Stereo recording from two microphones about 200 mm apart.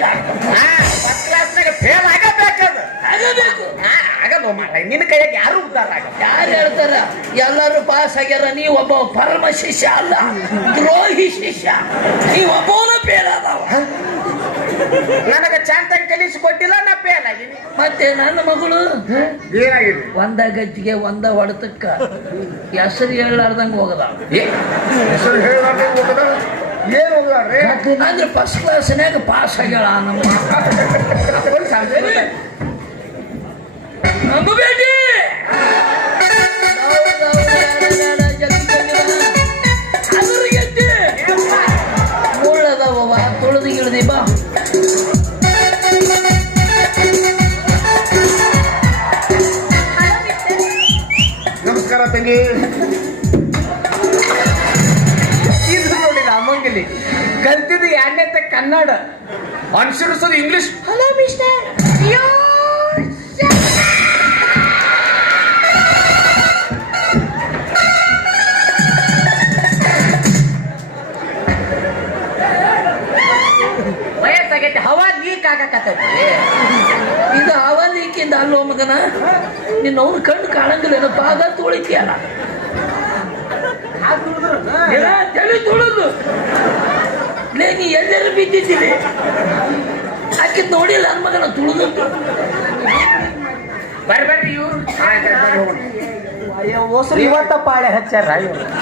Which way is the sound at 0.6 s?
45° right (ahead or behind).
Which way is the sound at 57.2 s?
50° right (ahead or behind).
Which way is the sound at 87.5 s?
50° right (ahead or behind).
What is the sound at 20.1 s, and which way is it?
A man's voice, 50° right (ahead or behind).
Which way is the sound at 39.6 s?
50° right (ahead or behind).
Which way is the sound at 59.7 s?
50° right (ahead or behind).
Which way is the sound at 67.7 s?
50° right (ahead or behind).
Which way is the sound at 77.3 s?
50° right (ahead or behind).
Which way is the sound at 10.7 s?
45° right (ahead or behind).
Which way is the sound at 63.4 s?
50° right (ahead or behind).